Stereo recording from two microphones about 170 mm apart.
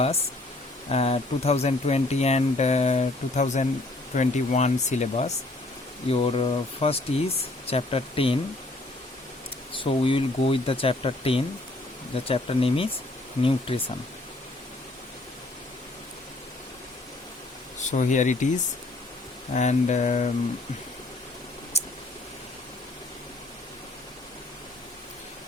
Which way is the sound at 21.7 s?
40° left (ahead or behind).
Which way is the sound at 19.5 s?
45° left (ahead or behind).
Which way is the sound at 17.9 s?
45° left (ahead or behind).